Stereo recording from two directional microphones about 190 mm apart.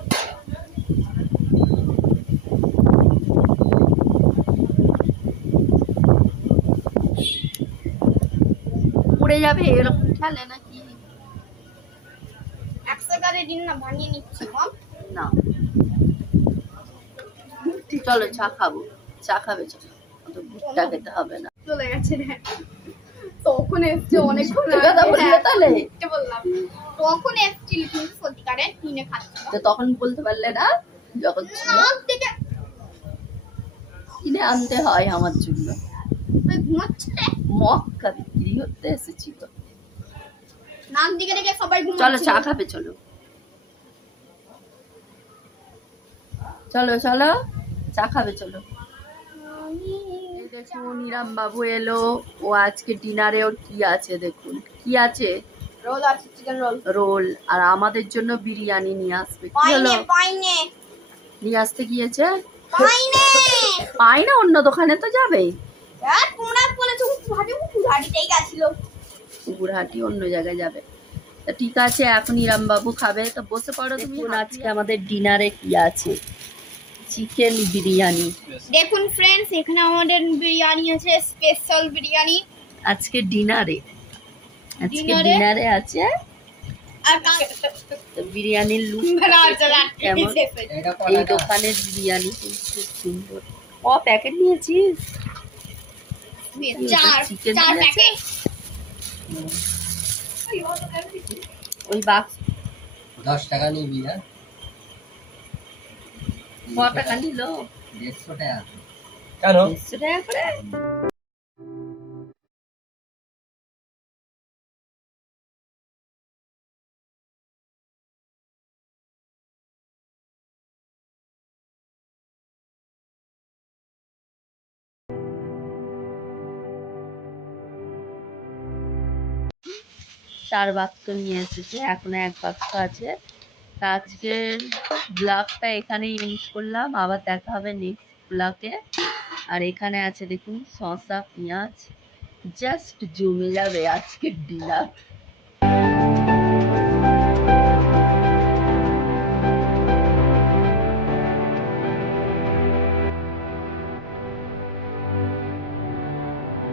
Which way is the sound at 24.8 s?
20° left (ahead or behind).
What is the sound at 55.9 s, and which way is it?
A child's voice, 5° left (ahead or behind).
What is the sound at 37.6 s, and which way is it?
A woman's voice, 25° left (ahead or behind).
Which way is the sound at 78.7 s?
40° left (ahead or behind).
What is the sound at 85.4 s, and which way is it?
A woman's voice, 15° left (ahead or behind).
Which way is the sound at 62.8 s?
Centre (ahead or behind).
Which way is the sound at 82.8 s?
10° left (ahead or behind).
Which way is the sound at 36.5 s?
5° right (ahead or behind).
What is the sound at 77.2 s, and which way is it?
A woman's voice, 5° left (ahead or behind).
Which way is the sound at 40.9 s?
20° right (ahead or behind).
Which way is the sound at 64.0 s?
15° right (ahead or behind).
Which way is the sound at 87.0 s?
45° left (ahead or behind).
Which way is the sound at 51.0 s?
15° right (ahead or behind).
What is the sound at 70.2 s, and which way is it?
Speech, 20° right (ahead or behind).